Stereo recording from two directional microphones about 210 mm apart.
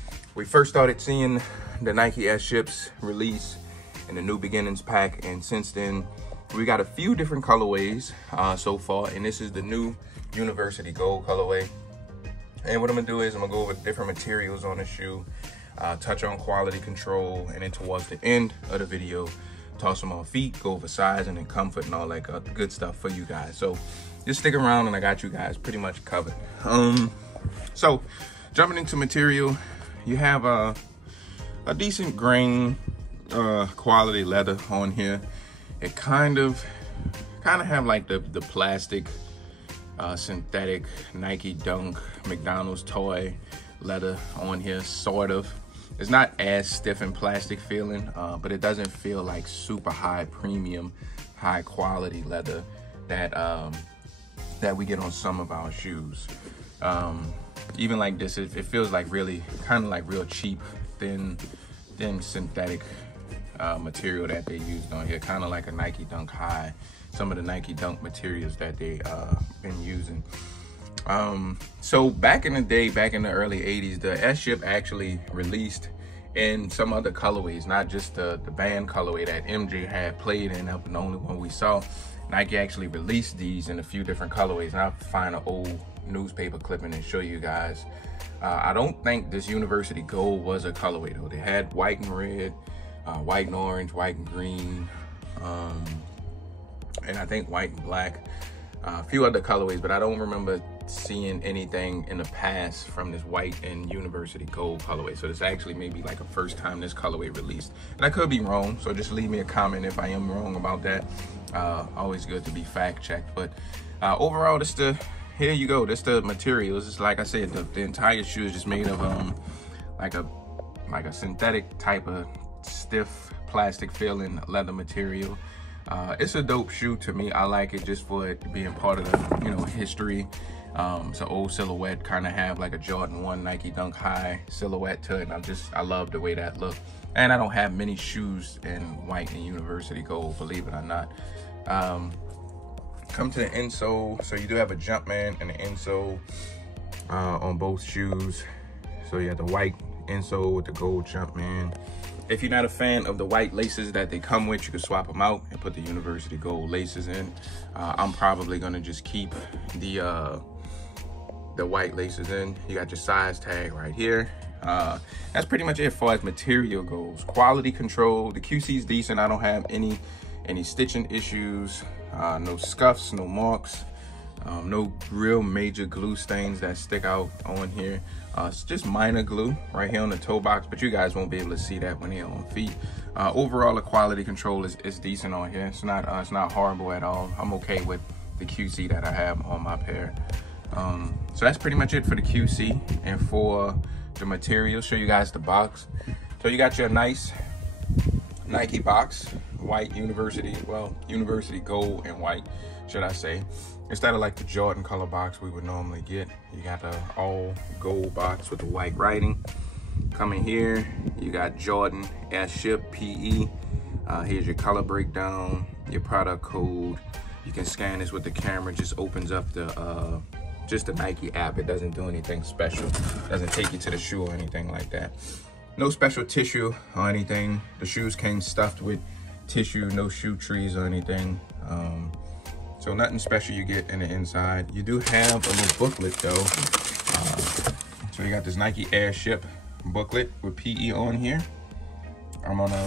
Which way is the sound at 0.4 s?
5° right (ahead or behind).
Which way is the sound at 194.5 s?
20° right (ahead or behind).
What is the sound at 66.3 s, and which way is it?
Speech, centre (ahead or behind).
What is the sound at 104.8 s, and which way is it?
Speech, 5° right (ahead or behind).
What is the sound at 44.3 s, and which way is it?
Speech, centre (ahead or behind).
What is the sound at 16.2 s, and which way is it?
Speech, 10° right (ahead or behind).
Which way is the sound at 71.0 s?
5° right (ahead or behind).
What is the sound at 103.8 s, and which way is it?
Speech, 35° left (ahead or behind).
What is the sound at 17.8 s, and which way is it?
Speech, 5° right (ahead or behind).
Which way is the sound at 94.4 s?
5° right (ahead or behind).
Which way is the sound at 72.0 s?
40° left (ahead or behind).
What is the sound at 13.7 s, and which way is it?
Speech, 10° right (ahead or behind).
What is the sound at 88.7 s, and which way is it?
Speech, 15° right (ahead or behind).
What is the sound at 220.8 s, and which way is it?
Speech, centre (ahead or behind).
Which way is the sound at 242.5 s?
Centre (ahead or behind).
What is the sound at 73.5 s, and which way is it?
Speech, 5° right (ahead or behind).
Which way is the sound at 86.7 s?
10° right (ahead or behind).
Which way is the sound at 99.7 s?
5° right (ahead or behind).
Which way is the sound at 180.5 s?
5° right (ahead or behind).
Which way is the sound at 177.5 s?
5° right (ahead or behind).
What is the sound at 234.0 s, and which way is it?
Speech, 45° left (ahead or behind).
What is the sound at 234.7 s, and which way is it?
Speech, 5° right (ahead or behind).